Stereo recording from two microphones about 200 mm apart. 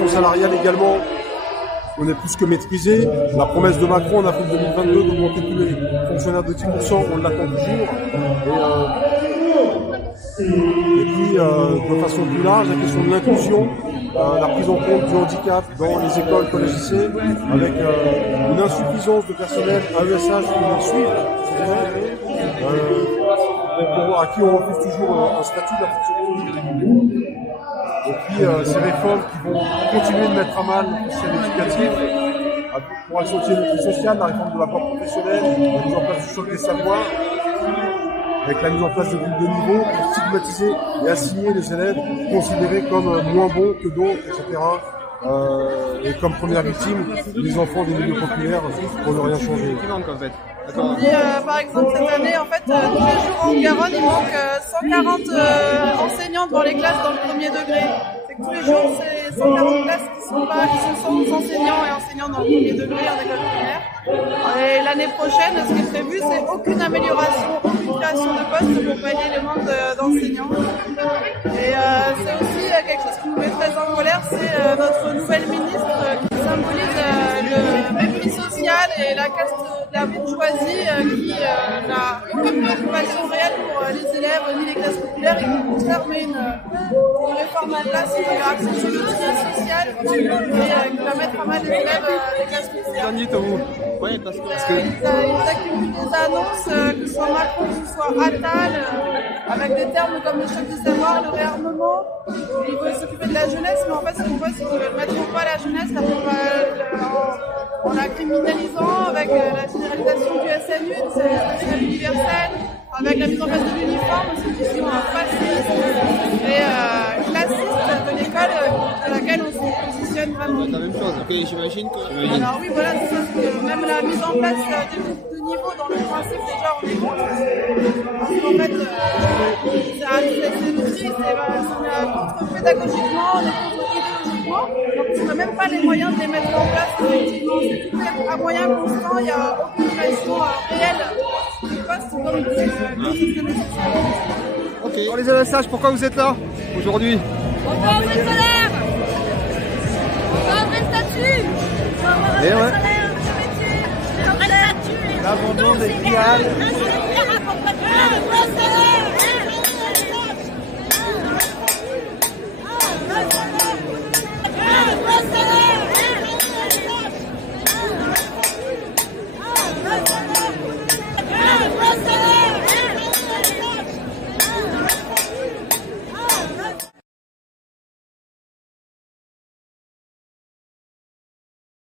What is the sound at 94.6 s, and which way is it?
Speech, 15° right (ahead or behind).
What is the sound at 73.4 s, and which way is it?
Music, 15° right (ahead or behind).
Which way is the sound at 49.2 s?
15° left (ahead or behind).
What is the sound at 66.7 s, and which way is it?
A man's voice, centre (ahead or behind).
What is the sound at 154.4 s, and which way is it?
Music, 70° left (ahead or behind).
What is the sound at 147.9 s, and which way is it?
Speech, 10° left (ahead or behind).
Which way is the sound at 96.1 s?
5° right (ahead or behind).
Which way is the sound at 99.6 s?
15° right (ahead or behind).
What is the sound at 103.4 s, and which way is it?
Speech, 15° right (ahead or behind).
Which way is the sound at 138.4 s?
Centre (ahead or behind).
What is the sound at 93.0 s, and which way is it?
Speech, 15° right (ahead or behind).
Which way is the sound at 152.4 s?
15° right (ahead or behind).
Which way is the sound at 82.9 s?
10° right (ahead or behind).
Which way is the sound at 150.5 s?
5° left (ahead or behind).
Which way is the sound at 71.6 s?
15° right (ahead or behind).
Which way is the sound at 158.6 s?
15° right (ahead or behind).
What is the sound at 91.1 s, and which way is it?
Speech, 15° right (ahead or behind).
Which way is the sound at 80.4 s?
5° right (ahead or behind).